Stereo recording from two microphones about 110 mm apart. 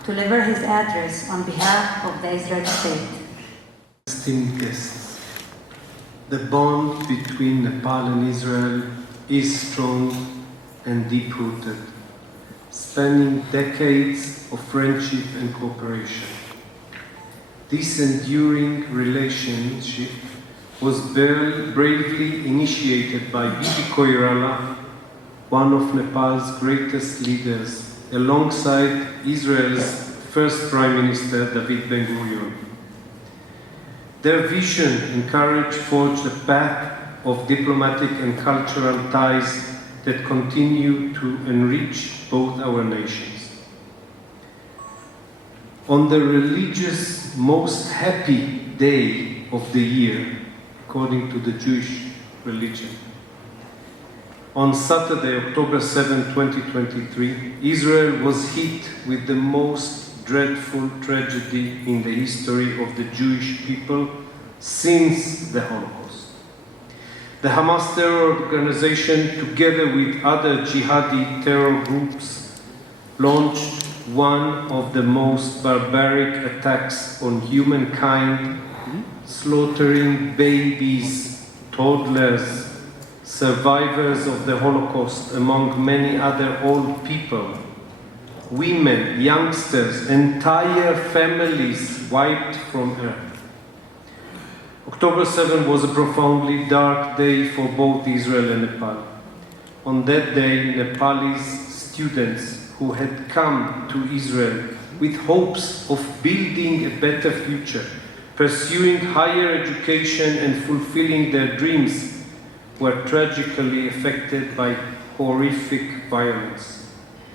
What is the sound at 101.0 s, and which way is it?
A man's voice, 35° right (ahead or behind).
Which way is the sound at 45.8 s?
40° right (ahead or behind).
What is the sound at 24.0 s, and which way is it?
A man's voice, 40° right (ahead or behind).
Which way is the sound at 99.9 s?
40° right (ahead or behind).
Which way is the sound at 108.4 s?
40° right (ahead or behind).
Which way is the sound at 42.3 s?
40° right (ahead or behind).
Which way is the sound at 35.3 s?
35° right (ahead or behind).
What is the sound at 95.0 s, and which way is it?
A man's voice, 40° right (ahead or behind).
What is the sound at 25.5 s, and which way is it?
A man's voice, 35° right (ahead or behind).